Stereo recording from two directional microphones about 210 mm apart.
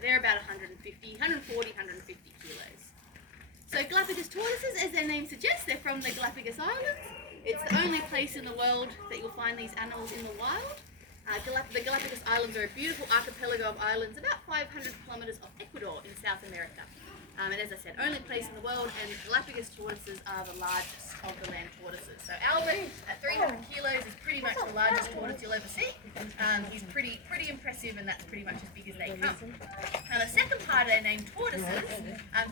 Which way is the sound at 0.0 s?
60° right (ahead or behind).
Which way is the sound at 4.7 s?
60° right (ahead or behind).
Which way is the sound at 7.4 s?
55° right (ahead or behind).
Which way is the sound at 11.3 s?
60° right (ahead or behind).